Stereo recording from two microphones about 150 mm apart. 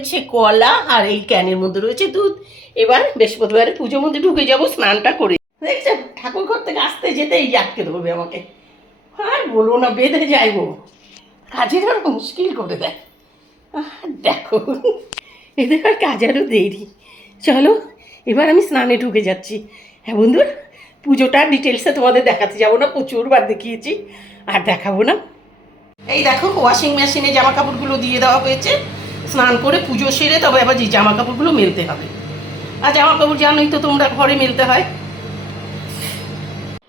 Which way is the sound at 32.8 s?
30° left (ahead or behind).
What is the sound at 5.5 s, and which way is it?
Speech, 15° right (ahead or behind).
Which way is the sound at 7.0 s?
25° right (ahead or behind).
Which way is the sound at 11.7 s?
10° right (ahead or behind).